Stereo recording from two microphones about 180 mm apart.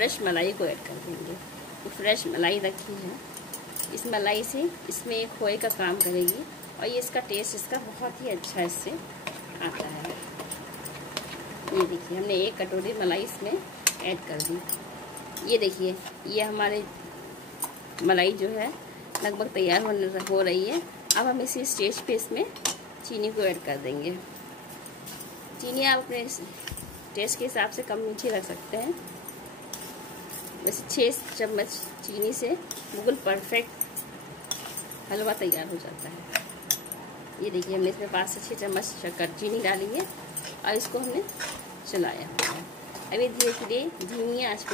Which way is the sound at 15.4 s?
50° left (ahead or behind).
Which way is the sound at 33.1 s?
55° left (ahead or behind).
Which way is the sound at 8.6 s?
55° left (ahead or behind).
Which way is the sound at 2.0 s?
50° left (ahead or behind).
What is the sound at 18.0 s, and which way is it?
Speech, 55° left (ahead or behind).